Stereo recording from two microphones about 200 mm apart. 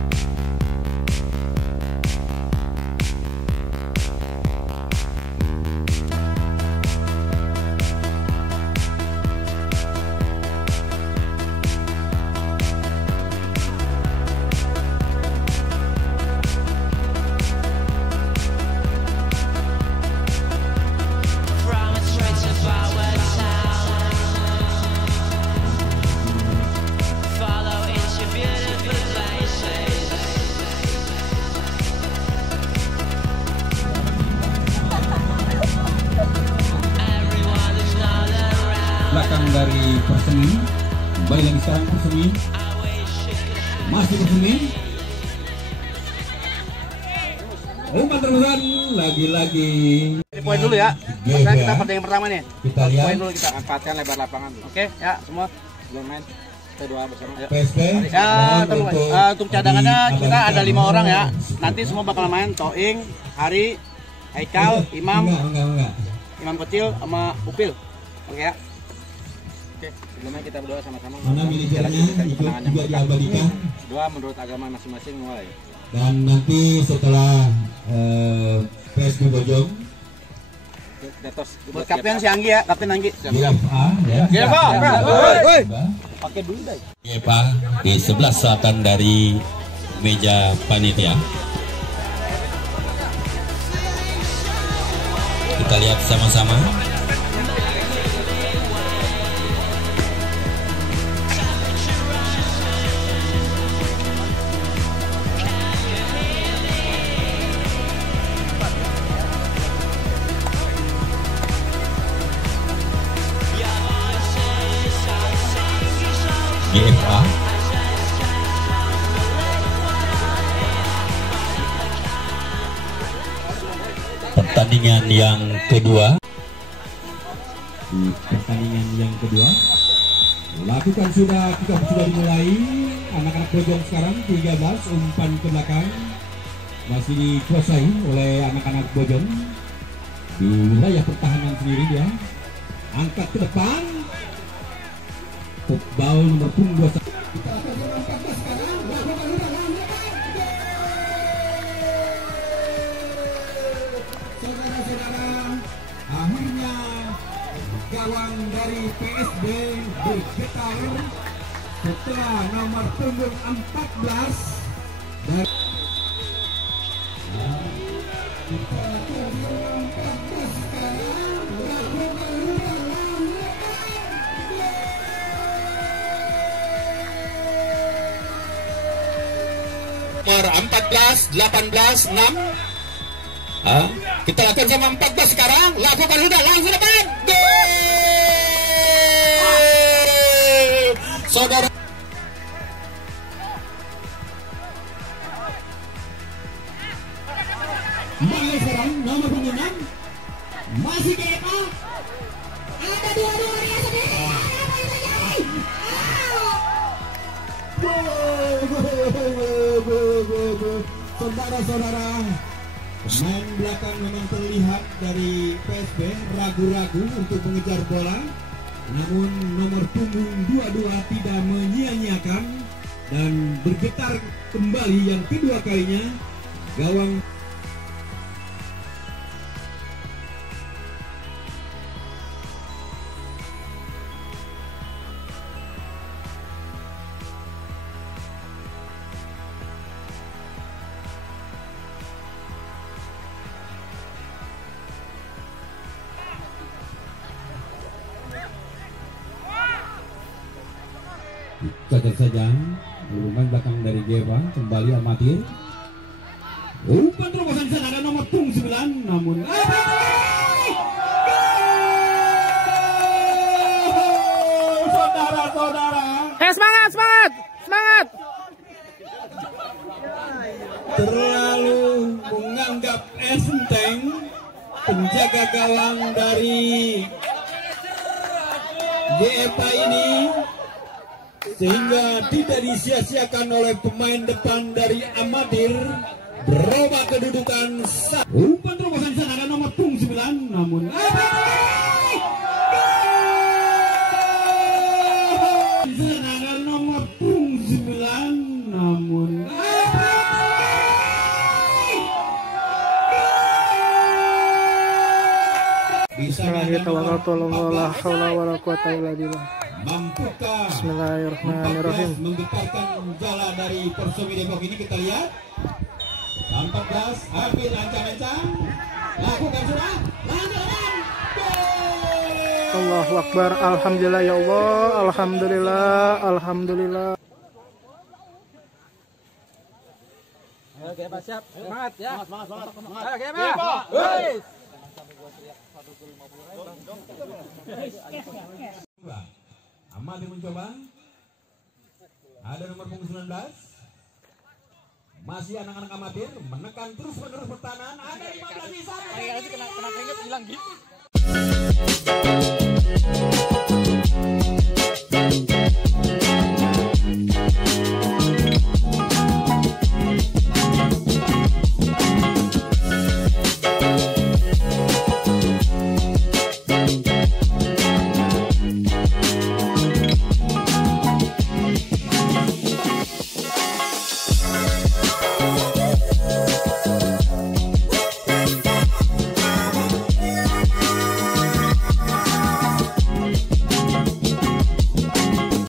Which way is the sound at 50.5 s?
Centre (ahead or behind).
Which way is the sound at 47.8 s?
50° left (ahead or behind).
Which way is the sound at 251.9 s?
50° left (ahead or behind).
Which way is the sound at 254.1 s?
50° left (ahead or behind).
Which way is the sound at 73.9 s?
Centre (ahead or behind).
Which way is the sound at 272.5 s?
55° left (ahead or behind).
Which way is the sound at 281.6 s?
55° left (ahead or behind).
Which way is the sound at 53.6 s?
15° right (ahead or behind).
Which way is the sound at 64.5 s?
10° left (ahead or behind).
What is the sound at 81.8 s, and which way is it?
Speech, 5° left (ahead or behind).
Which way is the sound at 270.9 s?
50° left (ahead or behind).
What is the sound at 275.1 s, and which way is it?
Music, 55° left (ahead or behind).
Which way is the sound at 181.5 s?
55° right (ahead or behind).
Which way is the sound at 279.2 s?
50° left (ahead or behind).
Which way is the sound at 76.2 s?
35° right (ahead or behind).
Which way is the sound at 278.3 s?
40° left (ahead or behind).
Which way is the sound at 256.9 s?
50° left (ahead or behind).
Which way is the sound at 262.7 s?
30° left (ahead or behind).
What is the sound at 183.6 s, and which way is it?
Speech, 55° right (ahead or behind).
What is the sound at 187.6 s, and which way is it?
Music, 55° right (ahead or behind).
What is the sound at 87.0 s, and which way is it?
A man's voice, 30° left (ahead or behind).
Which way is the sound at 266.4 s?
10° left (ahead or behind).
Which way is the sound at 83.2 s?
15° right (ahead or behind).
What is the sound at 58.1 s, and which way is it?
Speech, 5° left (ahead or behind).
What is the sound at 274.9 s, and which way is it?
Speech, 30° left (ahead or behind).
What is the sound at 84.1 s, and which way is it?
Speech, 5° left (ahead or behind).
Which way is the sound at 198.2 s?
40° left (ahead or behind).